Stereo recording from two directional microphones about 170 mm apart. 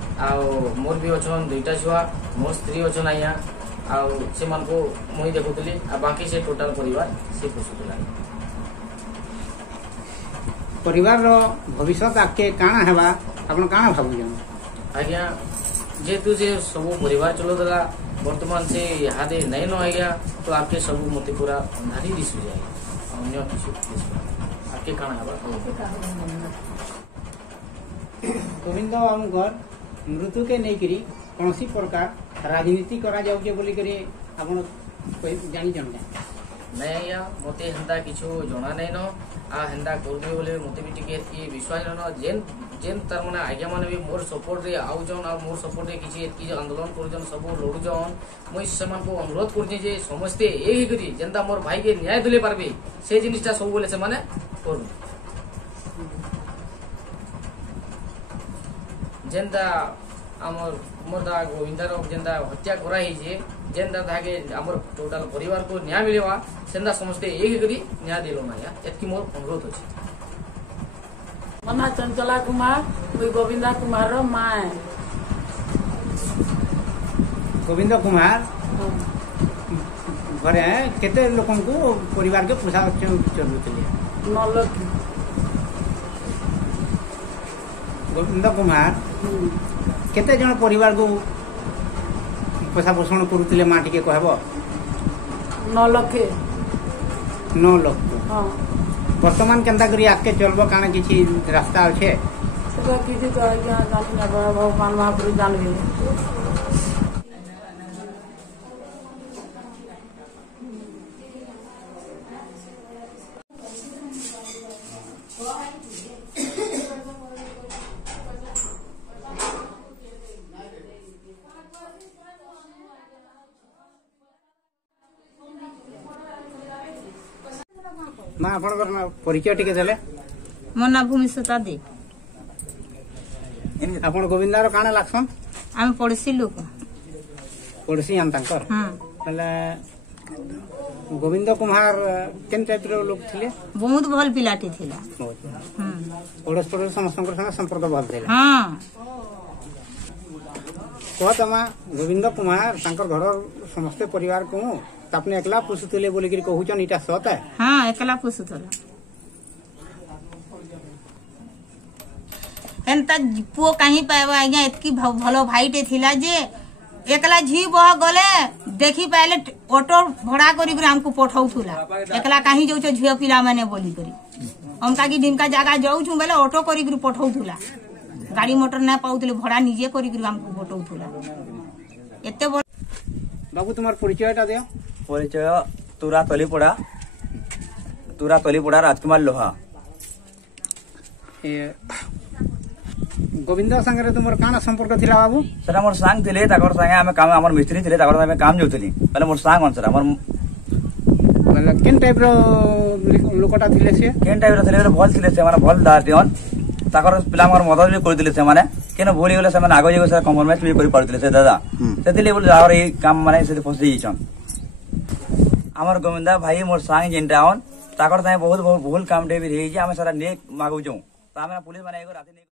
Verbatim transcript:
मोर भी अच्छन दुईटा छुआ मो स्त्री अच्छन आज्ञा से मुई देखुली बाकी से टोटाल परिवार से पोषुला। परिवार भविष्य आगे काना हेबा आपण काना भाबुछन आज्ञा जेतु से सब परिवार चलुला वर्तमान से हादे नहीं न आज्ञा तो आपके सब मते पूरा अंधारी दिसु जाए अन्य किछु आपके काना हेबा। गोविंद बाबूर मृत्यु के नहीं कौन सी प्रकार राजनीति करा जाउके बोली करी आपण जानी जन नहीं आज्ञा मते हेंता किछु जणा नहीं न आ हेंता करबे बोले मते भी टिके एतकी विश्वास न जेन जेन तार माने आज्ञा माने भी मोर सपोर्ट रे आउ जन आ मोर सपोर्ट रे किछि एतकी आंदोलन करजन सब लड़ू जन मुई समान को अनुरोध करजे जे समस्त एही करी जेंता मोर भाई के न्याय दिले पारबे से जिनिसटा सब बोले से माने करू जेंता आमर मोर दा गोविंदार जेंता हत्या करा ही जे जेंता धागे आमर टोटल परिवार को न्याय मिलेवा सेंदा समस्त एही करी न्याय देलो ना या एतकी मोर अनुरोध अछि। मना चंचला कुमार मुई गोविंदा कुमार रो माय। गोविंद कुमार घरे केते लोकन को परिवार के पोषा चलुतले नौ लोग। गोविंद कुमार केते जन परिवार को पोषा पोषण करुतले मां टिके कहबो नौ लाख नौ लाख हां वर्तमान केंदा करी आके चलबो काना किछि रास्ता अछि सेटा किछि तो आज्ञा जानि ना भगवान महाप्रभु जानबे। मां आपन परिचय टिके देले मो ना भूमिसता दे आपन गोविंदार काना लागसन हम पड़ोसी लोक पड़ोसी हम तांकर हां पहले गोविंद कुमार केन टाइप रो लोक थिले बहुत भल पिलाटी थिला हम पड़ोस पड़ोस समस्त संग संपर्क भल थिला हां को तमा गोविंद कुमार तांकर घर समस्त परिवार को अपने एकला पुसुतले बोली कि कहूचन इटा सत है हां एकला पुसुतला एंता पुओ कहीं पाएबा आज्ञा एतकी भलो भाईटे थिला जे एकला झी बह गले देखि पाइले ऑटो भड़ा करी करी हमको पठाउथुला एकला कहीं जाउ छ झियो पिला माने बोली करी हमका की ढिमका जगह जाउ छु बेले ऑटो करी करी पठाउथुला गाड़ी मोटर ना पाउतले भड़ा निजे करी करी हमको पठाउथुला एते बाबू तुम्हार परिचयटा दियो। परिचय तुरा तलीपड़ा तुरा तलीपड़ा राजकुमार लोहा। गोविंद संगे तुमर काना संपर्क थिला बाबू सरा मोर सांग थिले ताकर संगे हम काम हमर मिस्त्री थिले ताकर संगे काम जोतली पहले मोर सांग अनसर हमर मतलब केन टाइप रो लोकटा थिले से केन टाइप रो थिले भल थिले से माने भल दार दियन ताकर पिला हमर मदद भी कर दिले से माने केन भूली गेले से माने आगो जेगो से कॉम्प्रोमाइज भी करि पारथिले से दादा सेतिले बोल और ए काम माने से फसि जइछन हमर गोविंदा भाई मोर सांग जेनटा ऑन ताकर ताए बहुत बहुत भूल काम डे भी रही जे हम सारा ने मागु जऊ ता हम पुलिस माने एगो राती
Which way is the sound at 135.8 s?
5° right (ahead or behind).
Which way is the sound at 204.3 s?
5° right (ahead or behind).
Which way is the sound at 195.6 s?
10° right (ahead or behind).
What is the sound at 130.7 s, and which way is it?
A man's voice, 5° right (ahead or behind).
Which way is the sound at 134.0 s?
65° left (ahead or behind).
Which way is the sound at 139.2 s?
60° left (ahead or behind).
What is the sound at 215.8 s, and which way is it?
A man's voice, 5° right (ahead or behind).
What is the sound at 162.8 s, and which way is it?
Speech, 5° right (ahead or behind).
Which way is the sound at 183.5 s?
90° left.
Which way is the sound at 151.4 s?
50° left (ahead or behind).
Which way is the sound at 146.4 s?
45° left (ahead or behind).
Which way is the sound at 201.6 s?
90° left.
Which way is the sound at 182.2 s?
Centre (ahead or behind).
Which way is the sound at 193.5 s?
75° left (ahead or behind).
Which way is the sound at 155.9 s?
45° left (ahead or behind).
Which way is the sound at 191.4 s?
90° left.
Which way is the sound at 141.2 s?
60° left (ahead or behind).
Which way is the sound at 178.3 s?
5° right (ahead or behind).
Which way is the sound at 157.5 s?
5° right (ahead or behind).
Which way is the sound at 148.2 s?
10° right (ahead or behind).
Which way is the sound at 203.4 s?
80° left.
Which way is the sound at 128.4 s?
70° left (ahead or behind).